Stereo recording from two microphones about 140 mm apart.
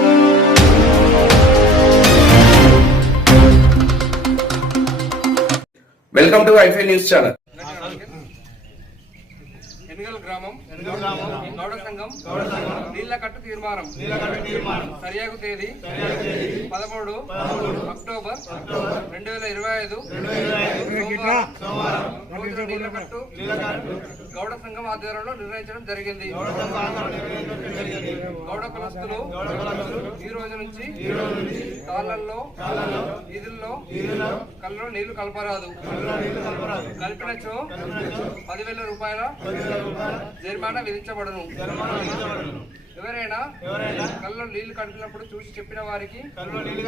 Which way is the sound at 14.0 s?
10° left (ahead or behind).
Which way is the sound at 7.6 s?
Centre (ahead or behind).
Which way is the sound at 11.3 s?
20° right (ahead or behind).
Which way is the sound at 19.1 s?
5° right (ahead or behind).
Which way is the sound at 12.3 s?
5° left (ahead or behind).